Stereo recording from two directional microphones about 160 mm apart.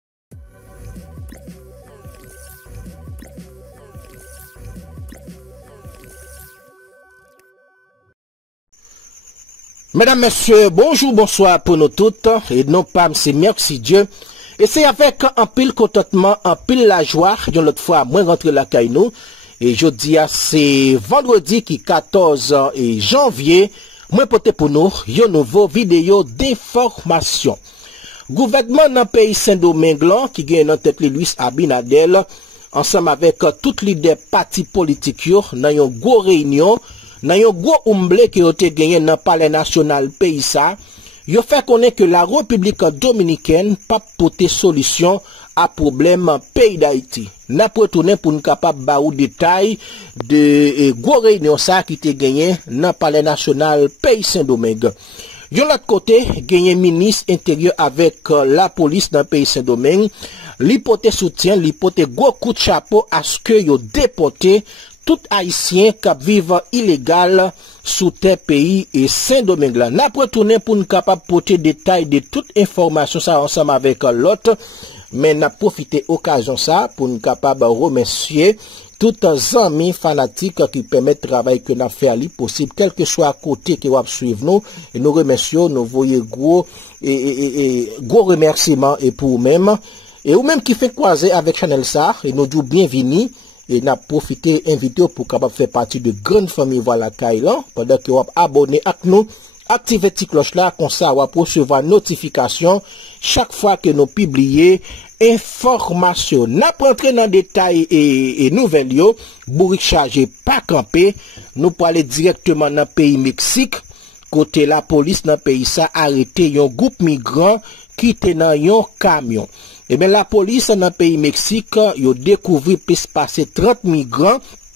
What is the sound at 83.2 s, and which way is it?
Speech, 25° left (ahead or behind).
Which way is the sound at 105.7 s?
30° left (ahead or behind).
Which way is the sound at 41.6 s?
35° left (ahead or behind).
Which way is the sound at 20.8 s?
35° left (ahead or behind).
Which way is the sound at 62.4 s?
30° left (ahead or behind).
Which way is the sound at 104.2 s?
50° left (ahead or behind).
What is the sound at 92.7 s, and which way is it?
Speech, 35° left (ahead or behind).